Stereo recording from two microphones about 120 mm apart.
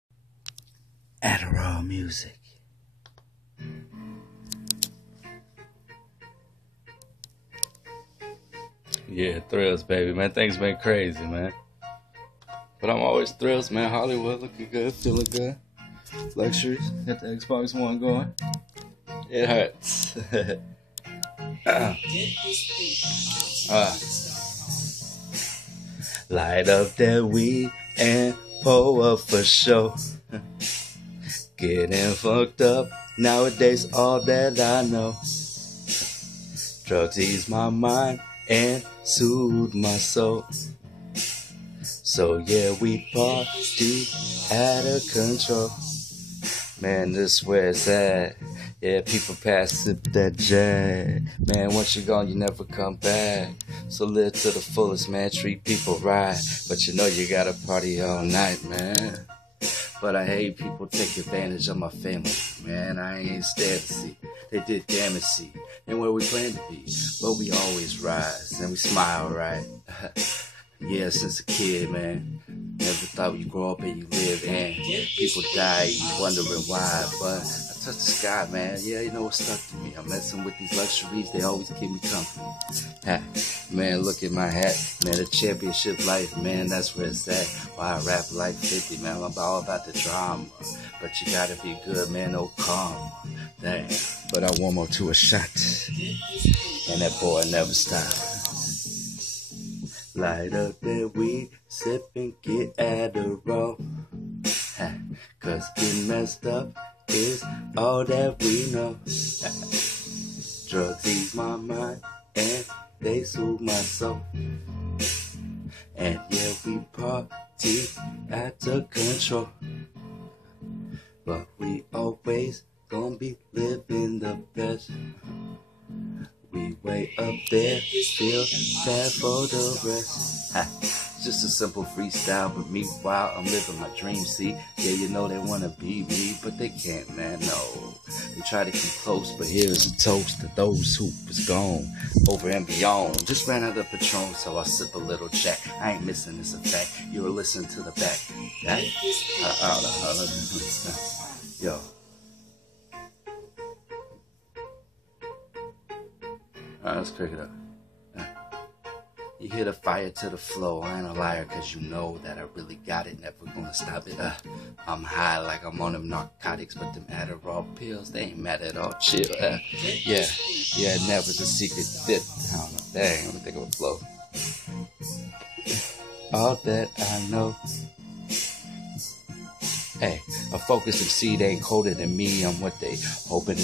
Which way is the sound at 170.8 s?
10° left (ahead or behind).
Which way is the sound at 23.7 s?
Centre (ahead or behind).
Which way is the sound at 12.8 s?
5° left (ahead or behind).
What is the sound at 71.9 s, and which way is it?
Speech, 20° left (ahead or behind).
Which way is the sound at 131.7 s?
15° left (ahead or behind).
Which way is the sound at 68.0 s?
20° left (ahead or behind).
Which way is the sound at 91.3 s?
15° left (ahead or behind).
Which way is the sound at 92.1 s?
20° left (ahead or behind).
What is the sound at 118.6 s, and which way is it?
Music, 10° left (ahead or behind).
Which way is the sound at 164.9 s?
20° left (ahead or behind).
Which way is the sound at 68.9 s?
15° left (ahead or behind).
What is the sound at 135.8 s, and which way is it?
Speech, 25° left (ahead or behind).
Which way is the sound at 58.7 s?
25° left (ahead or behind).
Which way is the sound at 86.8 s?
10° left (ahead or behind).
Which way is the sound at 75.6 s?
15° left (ahead or behind).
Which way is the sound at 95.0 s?
20° left (ahead or behind).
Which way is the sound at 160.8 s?
15° left (ahead or behind).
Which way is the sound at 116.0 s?
15° left (ahead or behind).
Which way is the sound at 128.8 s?
20° left (ahead or behind).